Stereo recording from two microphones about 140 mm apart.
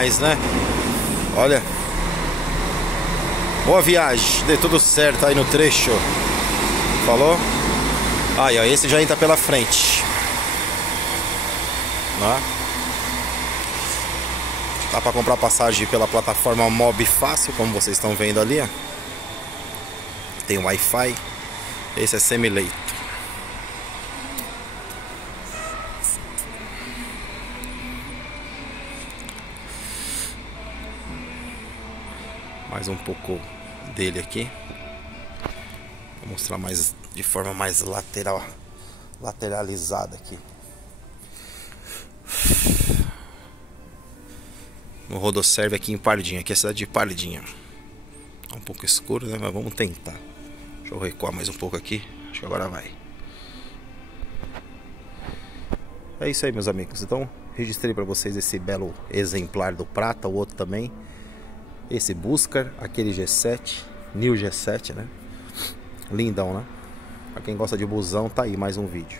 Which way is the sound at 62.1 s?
20° left (ahead or behind).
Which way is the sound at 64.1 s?
25° left (ahead or behind).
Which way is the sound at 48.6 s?
Centre (ahead or behind).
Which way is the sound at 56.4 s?
10° left (ahead or behind).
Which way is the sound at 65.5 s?
25° left (ahead or behind).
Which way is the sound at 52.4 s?
20° left (ahead or behind).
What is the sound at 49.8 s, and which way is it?
Speech, 20° left (ahead or behind).